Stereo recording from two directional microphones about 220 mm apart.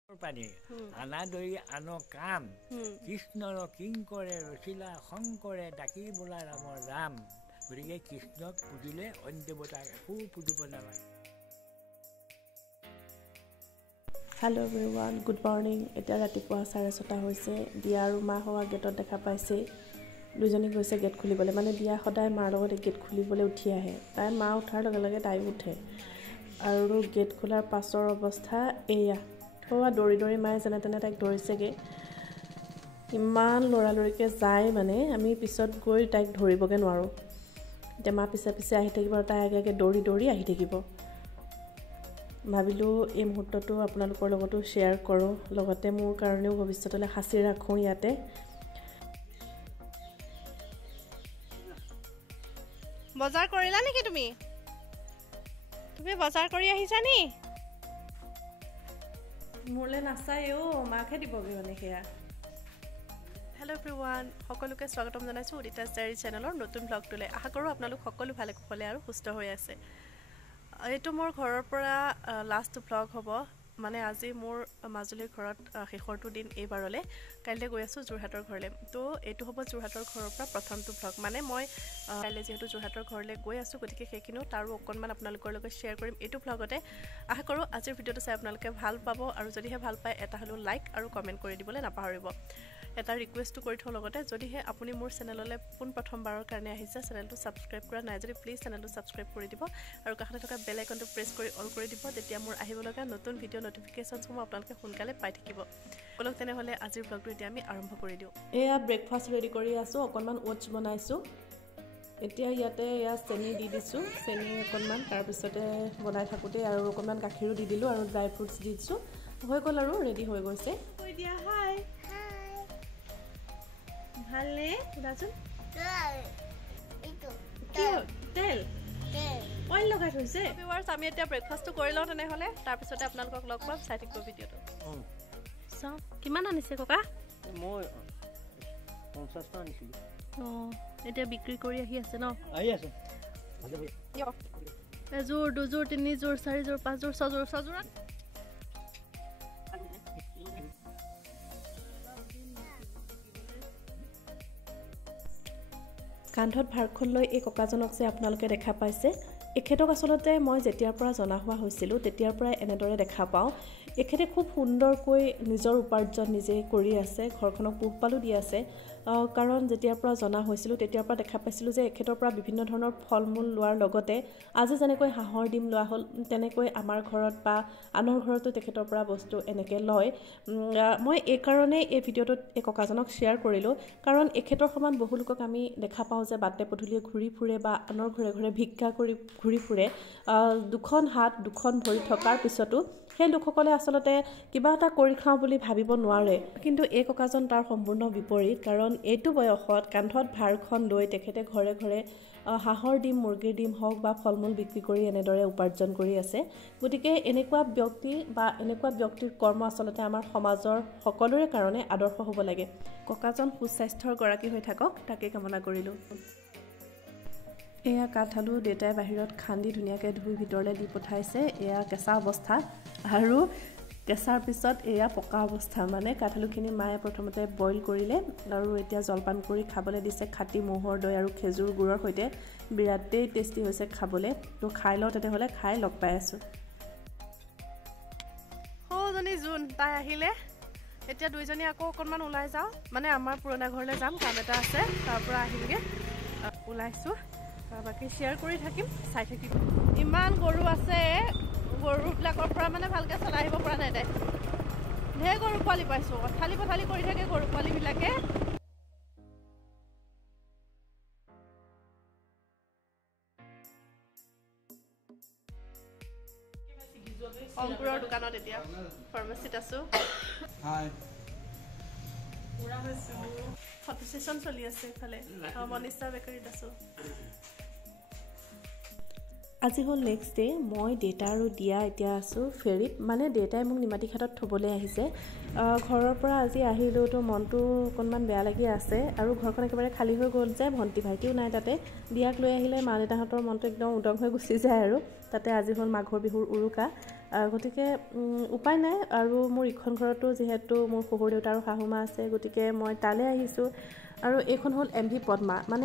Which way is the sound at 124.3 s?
30° left (ahead or behind).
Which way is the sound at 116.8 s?
Centre (ahead or behind).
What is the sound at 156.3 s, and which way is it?
Speech, 40° left (ahead or behind).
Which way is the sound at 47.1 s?
20° left (ahead or behind).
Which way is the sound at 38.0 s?
25° left (ahead or behind).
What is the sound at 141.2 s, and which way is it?
Speech, 5° right (ahead or behind).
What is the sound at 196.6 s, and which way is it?
Speech, 40° left (ahead or behind).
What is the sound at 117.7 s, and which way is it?
Speech, 20° left (ahead or behind).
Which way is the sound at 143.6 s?
Centre (ahead or behind).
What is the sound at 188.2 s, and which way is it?
Speech, 25° left (ahead or behind).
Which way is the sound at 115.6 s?
20° left (ahead or behind).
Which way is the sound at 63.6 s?
Centre (ahead or behind).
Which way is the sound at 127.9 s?
30° left (ahead or behind).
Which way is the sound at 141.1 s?
5° right (ahead or behind).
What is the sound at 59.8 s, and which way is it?
Speech, 35° left (ahead or behind).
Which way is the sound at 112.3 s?
25° left (ahead or behind).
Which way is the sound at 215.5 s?
20° left (ahead or behind).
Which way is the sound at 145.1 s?
15° right (ahead or behind).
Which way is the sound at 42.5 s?
25° left (ahead or behind).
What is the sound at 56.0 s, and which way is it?
Speech, centre (ahead or behind).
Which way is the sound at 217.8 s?
40° left (ahead or behind).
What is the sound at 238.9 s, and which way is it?
Speech, 15° right (ahead or behind).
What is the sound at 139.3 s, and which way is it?
Speech, 10° left (ahead or behind).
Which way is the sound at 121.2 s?
30° left (ahead or behind).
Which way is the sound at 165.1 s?
30° left (ahead or behind).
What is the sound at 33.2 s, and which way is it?
Speech, 15° left (ahead or behind).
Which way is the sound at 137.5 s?
10° left (ahead or behind).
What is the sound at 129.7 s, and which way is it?
Speech, 30° left (ahead or behind).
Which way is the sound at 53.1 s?
Centre (ahead or behind).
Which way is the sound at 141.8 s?
20° right (ahead or behind).